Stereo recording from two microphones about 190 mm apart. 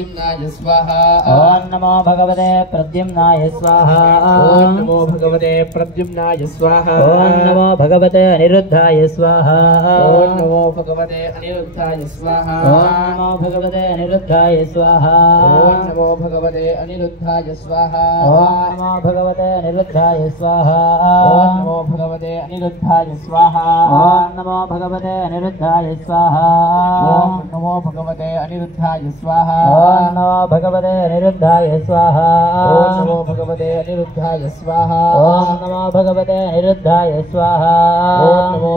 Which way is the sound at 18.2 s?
55° left (ahead or behind).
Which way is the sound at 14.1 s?
55° left (ahead or behind).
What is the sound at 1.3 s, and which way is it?
Speech, 50° left (ahead or behind).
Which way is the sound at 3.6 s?
60° left (ahead or behind).